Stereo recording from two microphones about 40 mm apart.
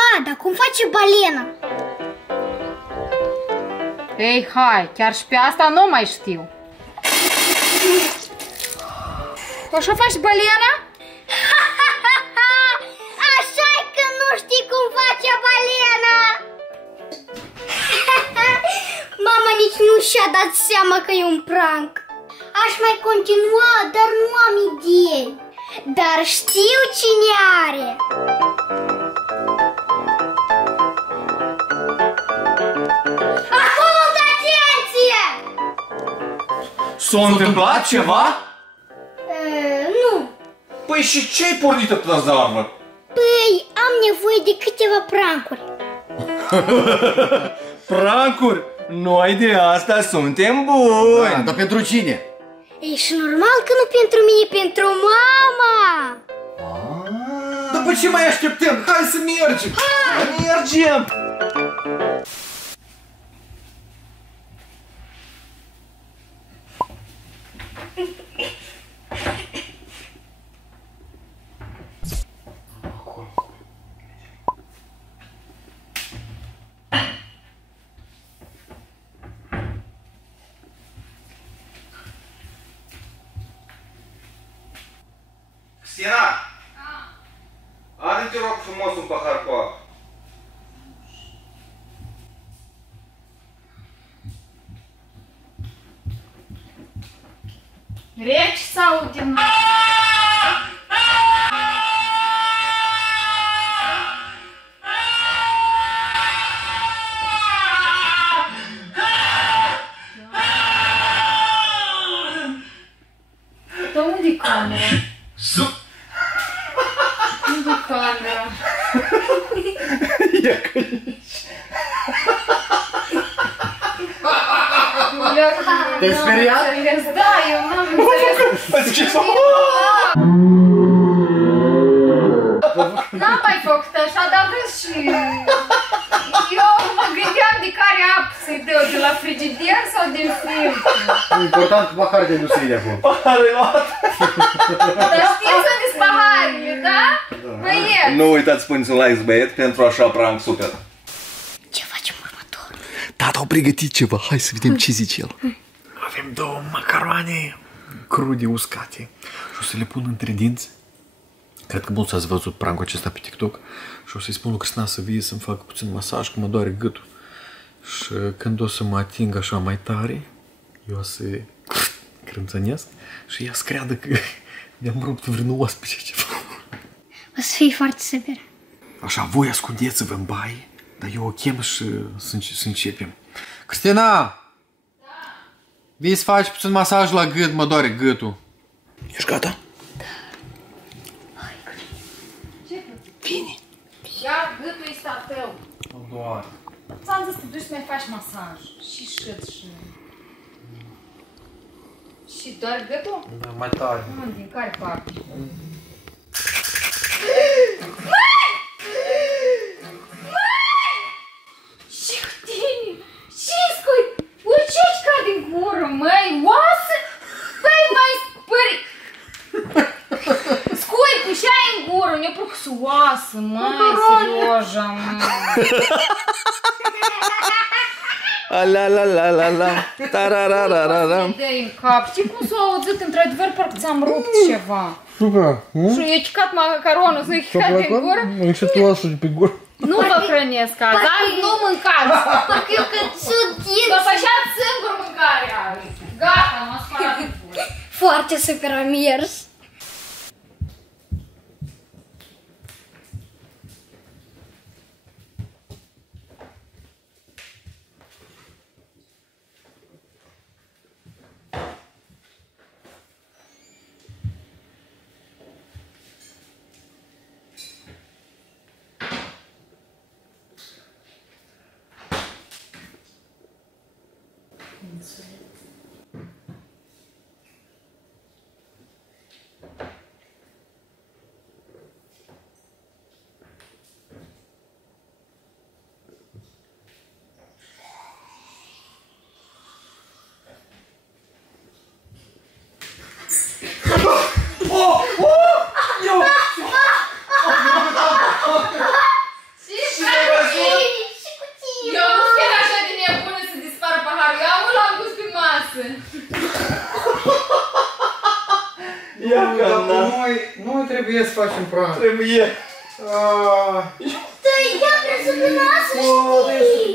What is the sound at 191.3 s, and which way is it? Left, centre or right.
Music, centre.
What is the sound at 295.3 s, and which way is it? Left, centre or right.
Chuckle, centre.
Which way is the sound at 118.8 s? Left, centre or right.
Centre.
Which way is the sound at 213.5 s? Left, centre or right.
Centre.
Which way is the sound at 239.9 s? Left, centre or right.
Left.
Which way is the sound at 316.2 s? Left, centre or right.
Centre.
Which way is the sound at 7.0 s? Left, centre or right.
Centre.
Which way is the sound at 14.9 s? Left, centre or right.
Left.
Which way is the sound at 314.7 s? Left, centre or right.
Centre.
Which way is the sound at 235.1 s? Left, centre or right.
Left.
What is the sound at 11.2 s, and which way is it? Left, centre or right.
Laughter, left.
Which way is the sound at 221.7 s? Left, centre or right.
Left.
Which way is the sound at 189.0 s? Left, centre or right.
Centre.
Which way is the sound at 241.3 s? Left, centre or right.
Centre.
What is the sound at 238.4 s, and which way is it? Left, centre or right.
A woman's voice, centre.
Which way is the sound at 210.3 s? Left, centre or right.
Centre.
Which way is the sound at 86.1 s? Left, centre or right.
Centre.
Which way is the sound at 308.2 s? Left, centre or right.
Centre.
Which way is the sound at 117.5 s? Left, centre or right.
Left.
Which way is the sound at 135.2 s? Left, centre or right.
Centre.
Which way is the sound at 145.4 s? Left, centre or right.
Centre.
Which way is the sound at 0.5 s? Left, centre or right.
Centre.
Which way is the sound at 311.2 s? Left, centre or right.
Centre.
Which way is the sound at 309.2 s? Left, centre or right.
Centre.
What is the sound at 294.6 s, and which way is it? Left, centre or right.
Slap, centre.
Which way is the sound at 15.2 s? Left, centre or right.
Left.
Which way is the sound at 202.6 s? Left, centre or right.
Centre.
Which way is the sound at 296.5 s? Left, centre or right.
Centre.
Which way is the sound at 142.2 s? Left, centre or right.
Centre.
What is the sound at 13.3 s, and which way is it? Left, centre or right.
Child singing, left.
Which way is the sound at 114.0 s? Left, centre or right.
Centre.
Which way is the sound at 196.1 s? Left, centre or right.
Centre.